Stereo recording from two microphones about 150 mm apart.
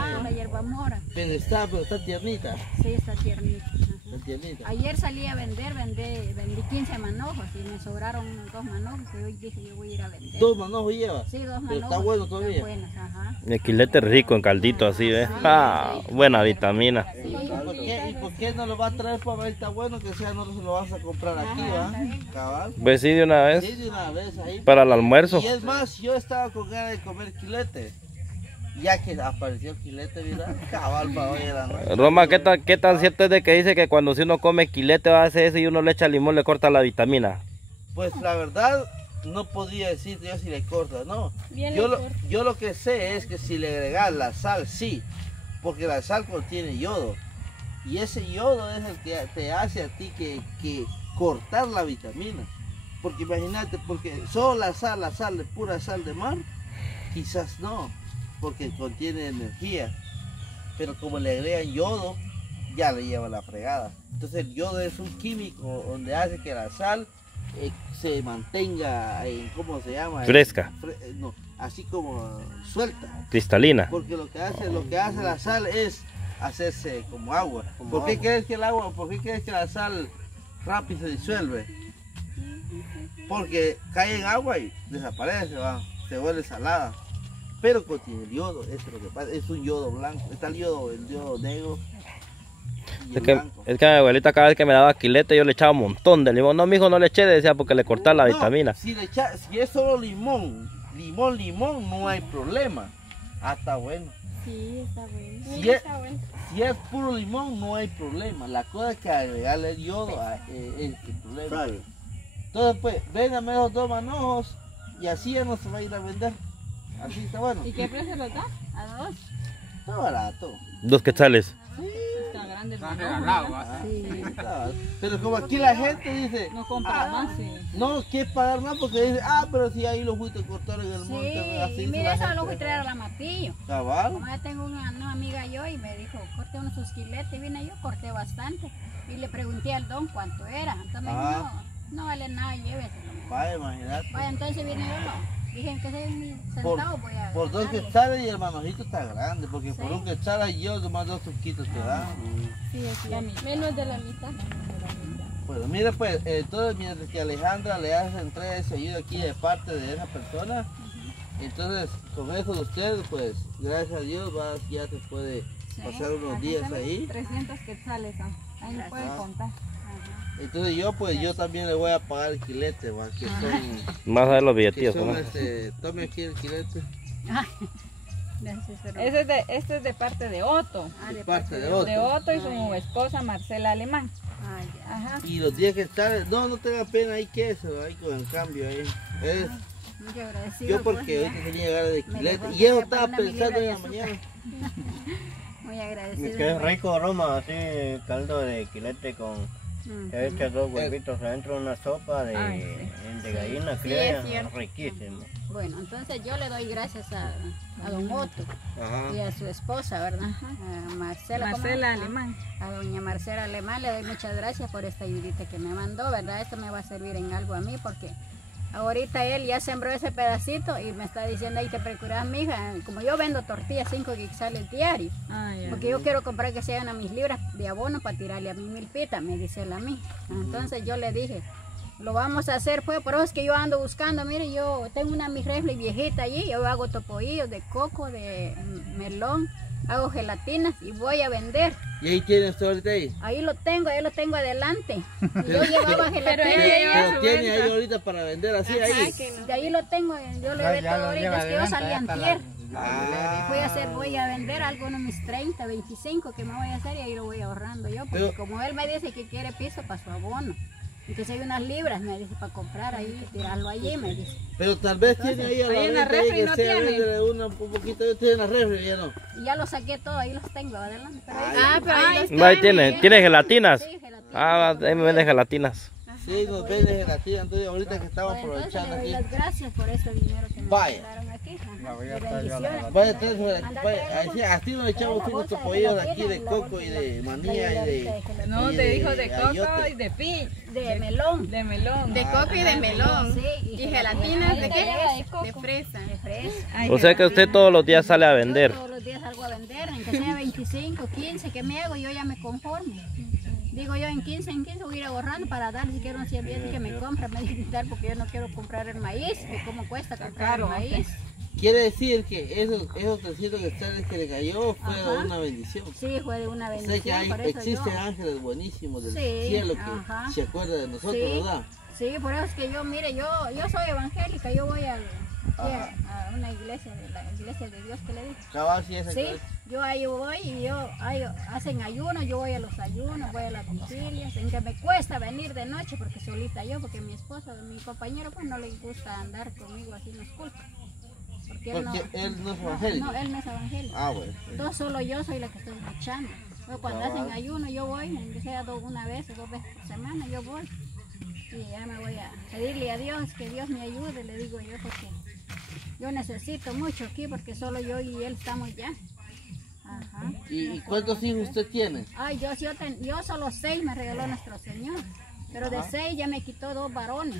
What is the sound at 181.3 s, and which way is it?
Speech, 90° left.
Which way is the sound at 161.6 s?
35° left (ahead or behind).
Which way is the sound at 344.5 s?
15° right (ahead or behind).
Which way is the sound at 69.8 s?
25° left (ahead or behind).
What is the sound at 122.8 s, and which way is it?
Speech, centre (ahead or behind).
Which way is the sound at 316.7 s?
45° left (ahead or behind).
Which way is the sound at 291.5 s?
75° right (ahead or behind).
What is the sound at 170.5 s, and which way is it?
Speech, 45° left (ahead or behind).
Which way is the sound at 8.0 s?
20° right (ahead or behind).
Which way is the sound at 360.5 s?
35° left (ahead or behind).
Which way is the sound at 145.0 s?
15° right (ahead or behind).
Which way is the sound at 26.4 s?
20° left (ahead or behind).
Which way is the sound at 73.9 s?
20° left (ahead or behind).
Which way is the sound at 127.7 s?
30° left (ahead or behind).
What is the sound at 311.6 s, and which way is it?
Speech, 50° left (ahead or behind).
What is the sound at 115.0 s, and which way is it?
Speech, 40° left (ahead or behind).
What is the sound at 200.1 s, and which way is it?
Speech, 10° left (ahead or behind).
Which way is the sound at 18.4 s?
45° left (ahead or behind).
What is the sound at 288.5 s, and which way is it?
Speech, 90° right.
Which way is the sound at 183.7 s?
60° right (ahead or behind).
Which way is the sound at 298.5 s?
Centre (ahead or behind).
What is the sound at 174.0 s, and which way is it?
Speech, 5° left (ahead or behind).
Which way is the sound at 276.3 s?
40° left (ahead or behind).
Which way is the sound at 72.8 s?
25° left (ahead or behind).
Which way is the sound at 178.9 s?
70° right (ahead or behind).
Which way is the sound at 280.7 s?
35° left (ahead or behind).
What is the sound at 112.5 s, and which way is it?
Speech, 40° left (ahead or behind).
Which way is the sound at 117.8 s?
25° right (ahead or behind).